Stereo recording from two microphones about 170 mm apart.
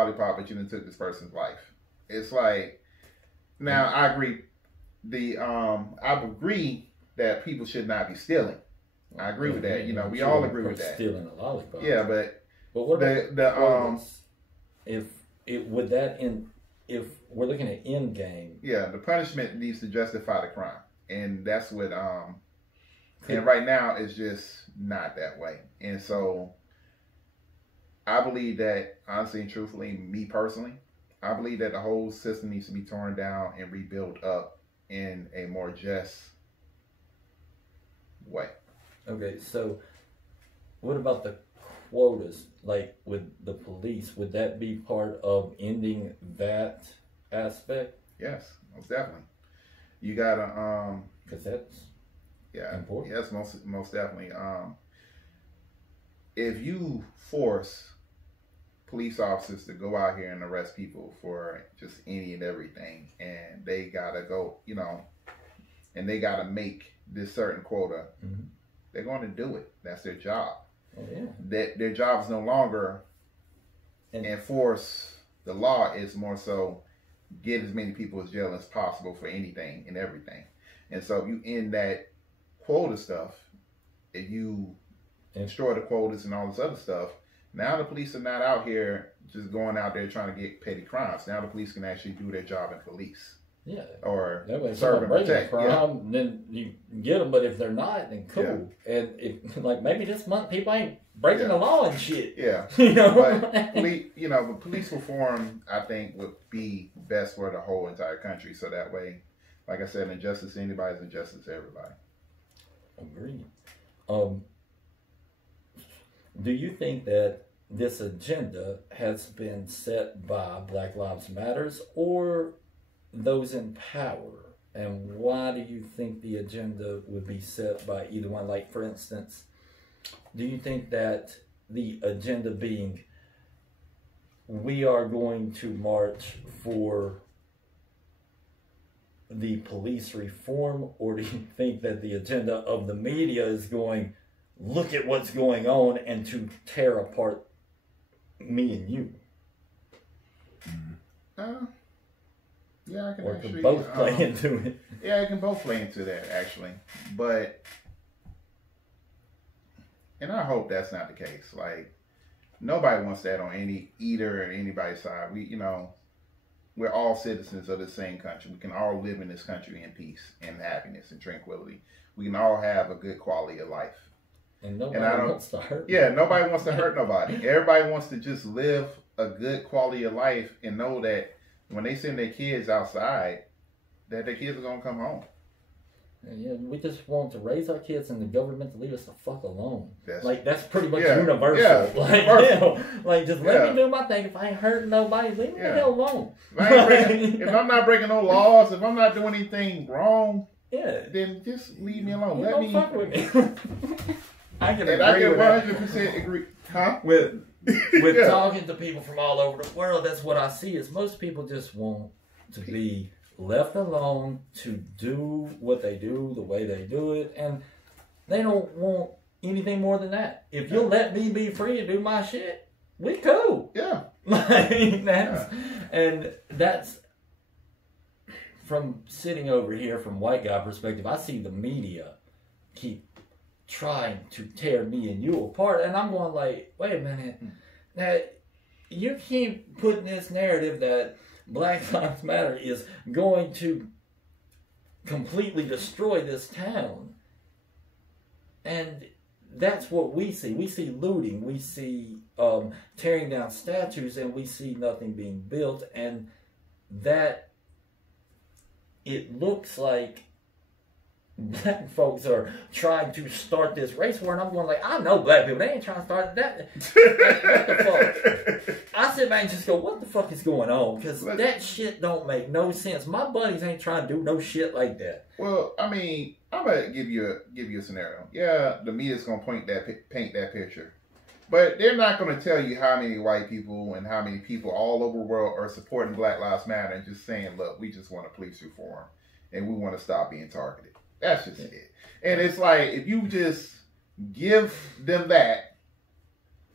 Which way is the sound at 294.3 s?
10° left (ahead or behind).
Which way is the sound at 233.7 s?
35° right (ahead or behind).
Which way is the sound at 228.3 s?
35° right (ahead or behind).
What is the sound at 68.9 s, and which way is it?
Speech, 5° left (ahead or behind).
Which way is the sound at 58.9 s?
10° left (ahead or behind).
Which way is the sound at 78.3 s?
10° left (ahead or behind).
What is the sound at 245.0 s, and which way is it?
Speech, 35° right (ahead or behind).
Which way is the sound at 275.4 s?
10° left (ahead or behind).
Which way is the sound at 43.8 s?
35° right (ahead or behind).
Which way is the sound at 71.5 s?
10° left (ahead or behind).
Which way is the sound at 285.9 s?
10° left (ahead or behind).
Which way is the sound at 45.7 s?
35° right (ahead or behind).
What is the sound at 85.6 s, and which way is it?
Speech, 5° left (ahead or behind).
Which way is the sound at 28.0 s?
10° left (ahead or behind).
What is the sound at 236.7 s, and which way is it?
Speech, 35° right (ahead or behind).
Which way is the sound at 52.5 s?
10° left (ahead or behind).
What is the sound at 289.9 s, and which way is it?
Speech, 10° left (ahead or behind).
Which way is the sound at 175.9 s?
10° left (ahead or behind).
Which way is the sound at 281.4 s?
10° left (ahead or behind).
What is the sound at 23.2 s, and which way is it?
Speech, 10° left (ahead or behind).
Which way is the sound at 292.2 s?
10° left (ahead or behind).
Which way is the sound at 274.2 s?
35° right (ahead or behind).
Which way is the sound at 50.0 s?
10° left (ahead or behind).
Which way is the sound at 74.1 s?
10° left (ahead or behind).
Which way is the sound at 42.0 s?
35° right (ahead or behind).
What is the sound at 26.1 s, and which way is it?
Speech, 10° left (ahead or behind).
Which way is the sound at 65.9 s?
10° left (ahead or behind).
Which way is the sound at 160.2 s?
10° left (ahead or behind).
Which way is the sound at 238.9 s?
35° right (ahead or behind).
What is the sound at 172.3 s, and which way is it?
Speech, 5° left (ahead or behind).